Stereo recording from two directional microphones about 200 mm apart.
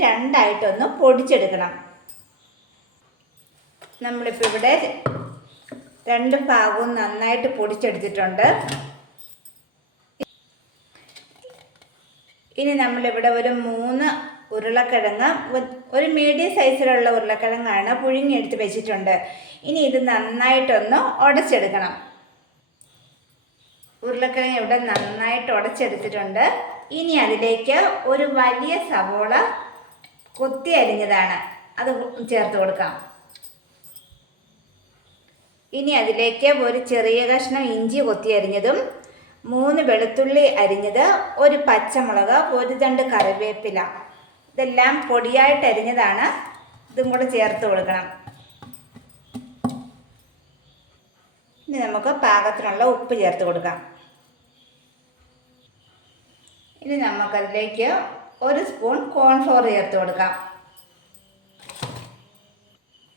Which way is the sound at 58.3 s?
50° right (ahead or behind).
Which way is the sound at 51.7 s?
40° right (ahead or behind).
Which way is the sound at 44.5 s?
45° right (ahead or behind).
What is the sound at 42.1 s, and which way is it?
A woman's voice, 45° right (ahead or behind).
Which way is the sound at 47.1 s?
45° right (ahead or behind).